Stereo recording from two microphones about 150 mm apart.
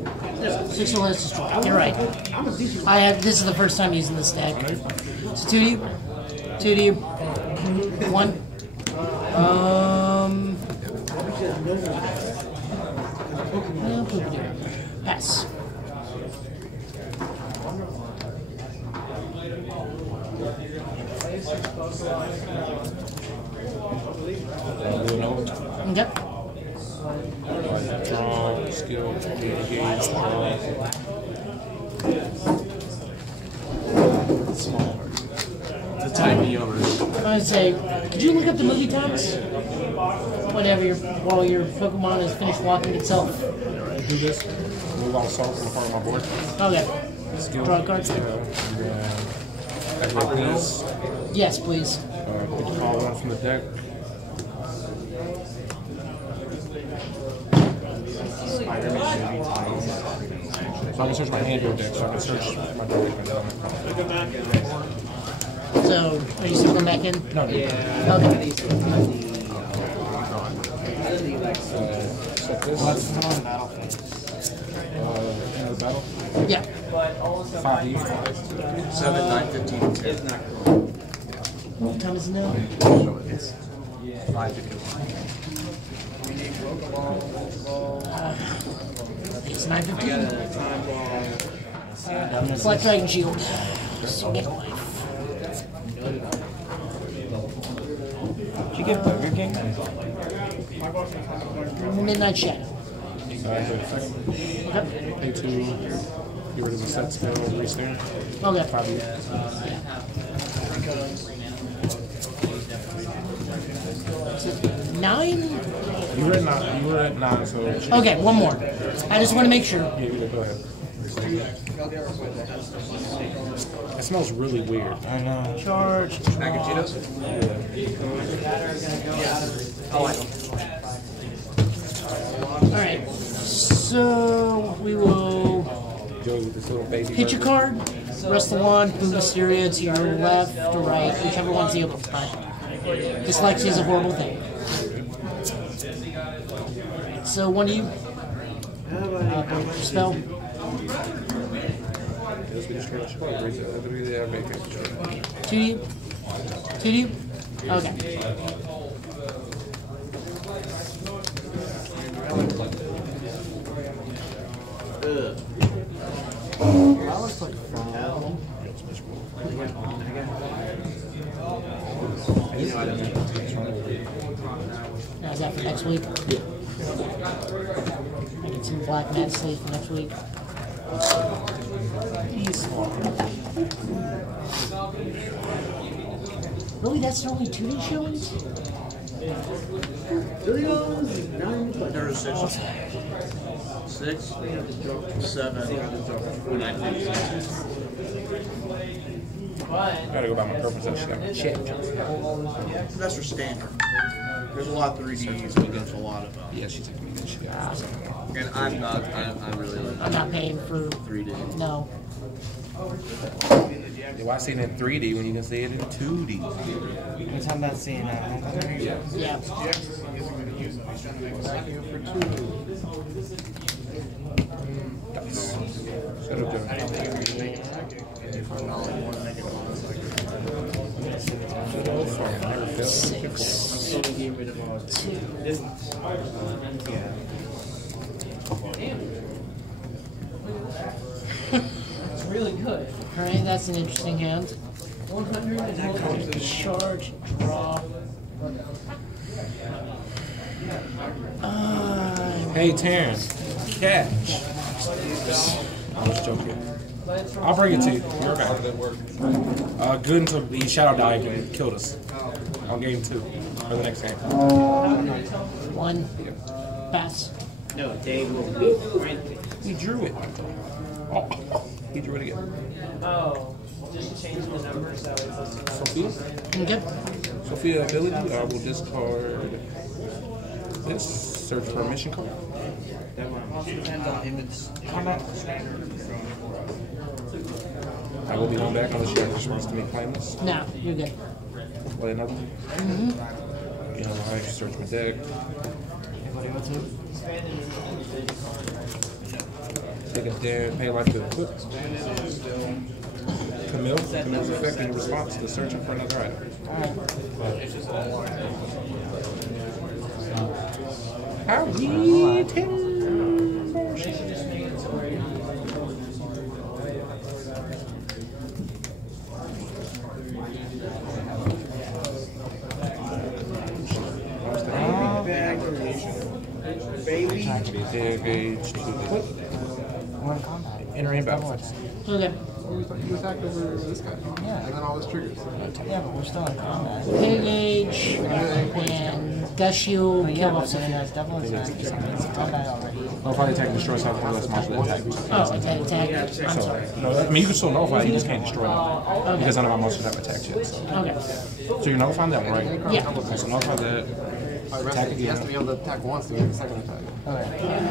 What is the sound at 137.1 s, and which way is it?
A man's voice, 40° left (ahead or behind).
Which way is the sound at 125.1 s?
45° left (ahead or behind).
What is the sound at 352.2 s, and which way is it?
Speech, 45° right (ahead or behind).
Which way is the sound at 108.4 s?
40° left (ahead or behind).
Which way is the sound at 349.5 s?
55° right (ahead or behind).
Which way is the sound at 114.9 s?
45° left (ahead or behind).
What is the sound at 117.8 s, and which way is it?
Speech, 40° left (ahead or behind).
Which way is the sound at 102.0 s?
40° left (ahead or behind).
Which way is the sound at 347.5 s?
50° right (ahead or behind).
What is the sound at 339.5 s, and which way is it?
Speech, 35° left (ahead or behind).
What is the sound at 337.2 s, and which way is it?
Speech, 40° left (ahead or behind).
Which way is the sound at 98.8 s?
40° left (ahead or behind).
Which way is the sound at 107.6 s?
65° right (ahead or behind).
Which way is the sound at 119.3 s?
45° left (ahead or behind).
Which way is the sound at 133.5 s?
35° left (ahead or behind).